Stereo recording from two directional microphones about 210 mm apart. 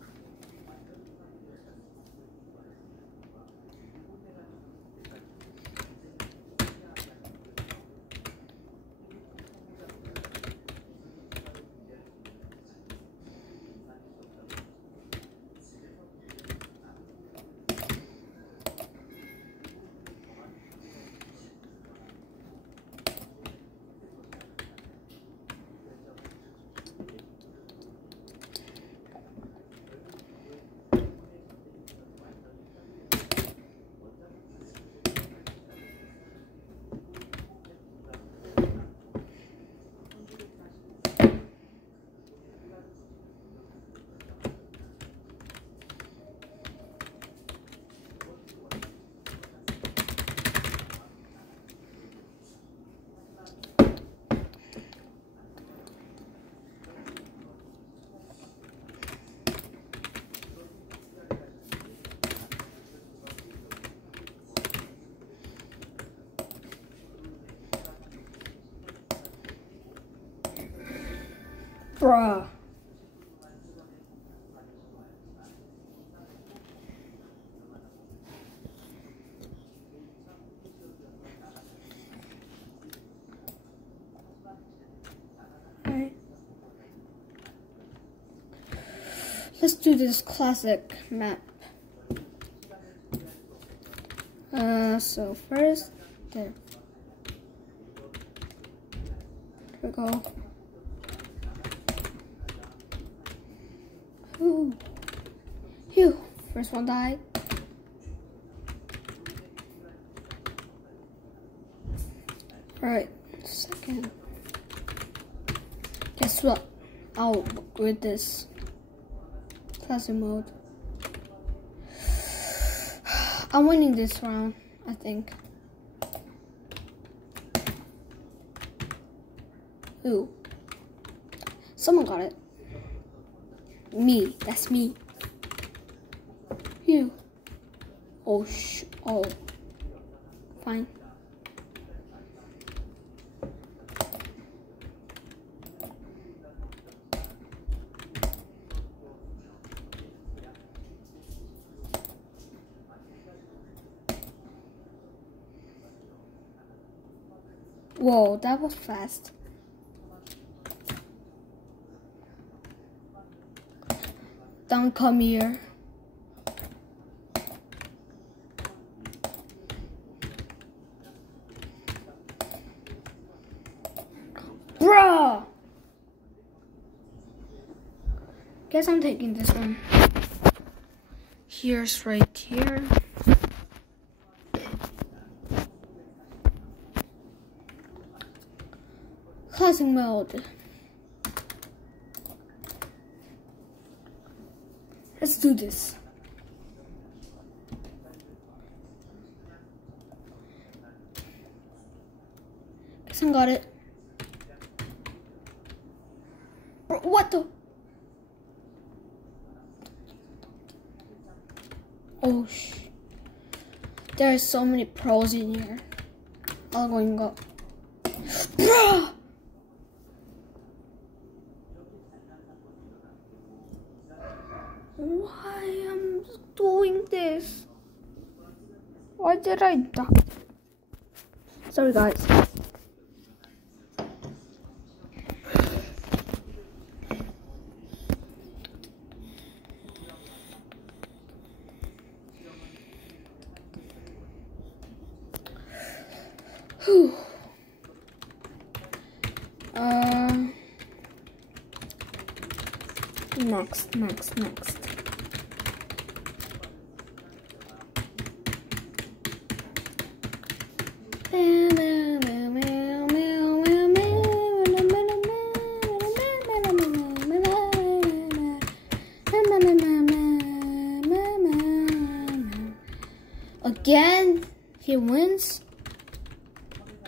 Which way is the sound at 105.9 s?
20° left (ahead or behind).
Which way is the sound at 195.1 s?
10° left (ahead or behind).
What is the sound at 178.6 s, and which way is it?
A woman's voice, 5° left (ahead or behind).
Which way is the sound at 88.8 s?
25° left (ahead or behind).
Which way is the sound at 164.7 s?
20° left (ahead or behind).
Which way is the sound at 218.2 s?
20° left (ahead or behind).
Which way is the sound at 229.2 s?
Centre (ahead or behind).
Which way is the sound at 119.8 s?
20° left (ahead or behind).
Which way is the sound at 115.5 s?
50° left (ahead or behind).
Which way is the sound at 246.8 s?
20° left (ahead or behind).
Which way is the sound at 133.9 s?
20° left (ahead or behind).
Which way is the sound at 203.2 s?
30° left (ahead or behind).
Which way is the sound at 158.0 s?
20° left (ahead or behind).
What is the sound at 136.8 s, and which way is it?
Typing, 20° left (ahead or behind).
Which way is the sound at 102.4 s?
50° left (ahead or behind).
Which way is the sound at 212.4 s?
25° left (ahead or behind).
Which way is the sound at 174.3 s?
20° left (ahead or behind).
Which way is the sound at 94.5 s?
20° left (ahead or behind).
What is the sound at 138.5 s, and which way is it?
Typing, 20° left (ahead or behind).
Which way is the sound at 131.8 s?
20° left (ahead or behind).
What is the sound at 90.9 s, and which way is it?
A woman's voice, 30° left (ahead or behind).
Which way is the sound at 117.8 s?
20° left (ahead or behind).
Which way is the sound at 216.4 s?
20° left (ahead or behind).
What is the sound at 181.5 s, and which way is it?
Speech, 5° right (ahead or behind).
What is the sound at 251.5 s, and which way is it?
Typing, 50° left (ahead or behind).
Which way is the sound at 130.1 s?
15° left (ahead or behind).